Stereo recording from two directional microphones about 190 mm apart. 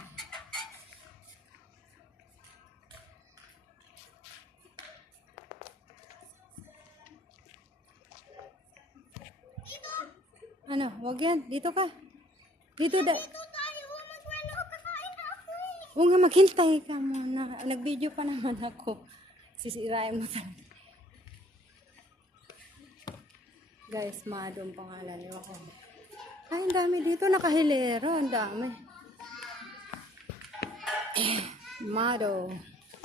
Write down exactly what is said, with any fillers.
Ano? Wag yan. Dito ka. Dito da. Dito tayo. Magwelo. Kakain na ako eh. Huwag nga, maghintay ka muna. Nag-video pa naman ako. Sisirain mo talaga. Guys, Madong pangalan niyo ako. Ay, ang dami dito. Nakahilero. Ang dami. Mado.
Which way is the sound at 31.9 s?
25° right (ahead or behind).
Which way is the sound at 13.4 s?
30° left (ahead or behind).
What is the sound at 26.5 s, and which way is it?
A woman's voice, 20° right (ahead or behind).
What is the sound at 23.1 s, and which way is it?
Basketball bounce, 20° left (ahead or behind).